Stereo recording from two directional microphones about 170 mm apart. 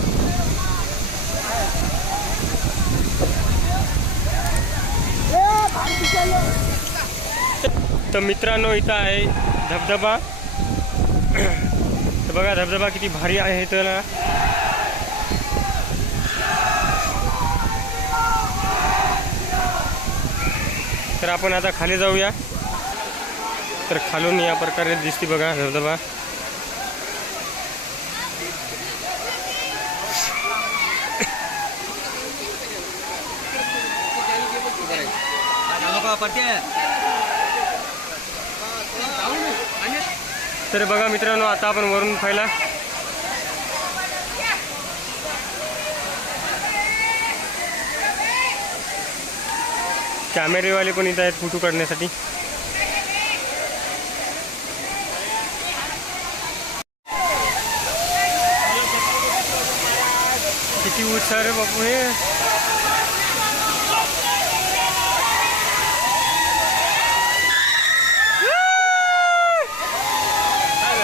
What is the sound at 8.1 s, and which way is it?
Speech, 5° left (ahead or behind).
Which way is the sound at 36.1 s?
30° right (ahead or behind).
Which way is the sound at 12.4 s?
5° right (ahead or behind).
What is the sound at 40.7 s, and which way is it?
Speech, 5° left (ahead or behind).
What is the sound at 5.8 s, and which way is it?
Vehicle, centre (ahead or behind).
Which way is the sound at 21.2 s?
5° right (ahead or behind).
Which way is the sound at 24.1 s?
Centre (ahead or behind).